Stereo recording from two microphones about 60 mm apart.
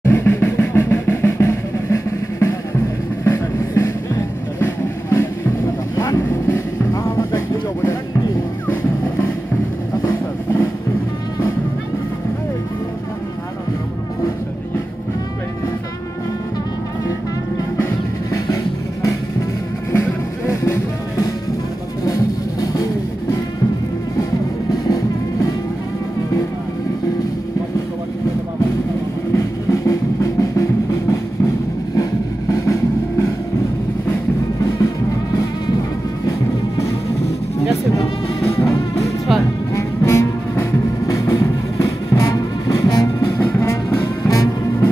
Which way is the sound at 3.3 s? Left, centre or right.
Left.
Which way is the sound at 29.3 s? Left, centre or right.
Left.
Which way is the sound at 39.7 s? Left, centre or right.
Left.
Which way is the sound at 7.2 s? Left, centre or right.
Left.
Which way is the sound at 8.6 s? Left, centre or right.
Left.